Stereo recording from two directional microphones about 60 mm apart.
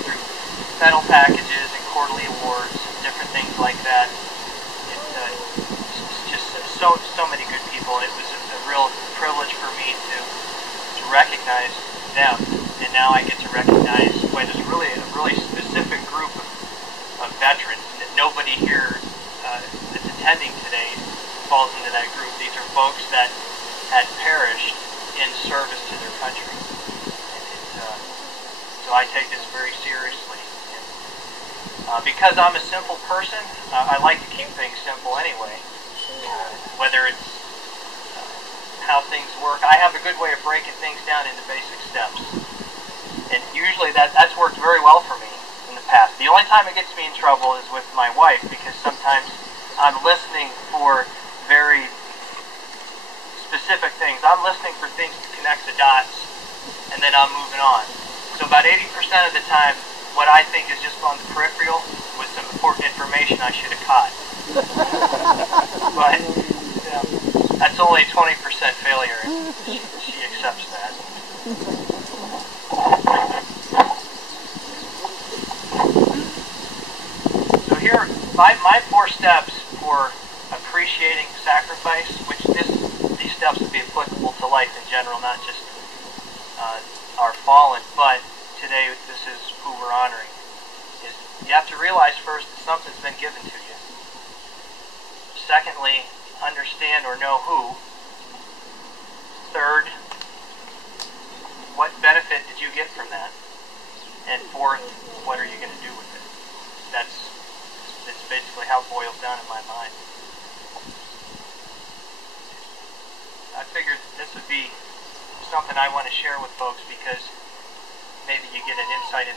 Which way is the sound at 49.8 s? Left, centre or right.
Centre.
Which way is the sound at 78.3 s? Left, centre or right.
Centre.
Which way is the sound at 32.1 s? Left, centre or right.
Centre.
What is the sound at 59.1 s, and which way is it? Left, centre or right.
A man's voice, centre.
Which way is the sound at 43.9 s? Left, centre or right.
Centre.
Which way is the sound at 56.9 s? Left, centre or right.
Left.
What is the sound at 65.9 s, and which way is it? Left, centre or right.
Speech, right.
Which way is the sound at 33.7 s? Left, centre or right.
Centre.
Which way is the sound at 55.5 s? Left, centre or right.
Left.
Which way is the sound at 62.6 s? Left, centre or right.
Centre.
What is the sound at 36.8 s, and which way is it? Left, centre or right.
Speech, centre.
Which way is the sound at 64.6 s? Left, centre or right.
Right.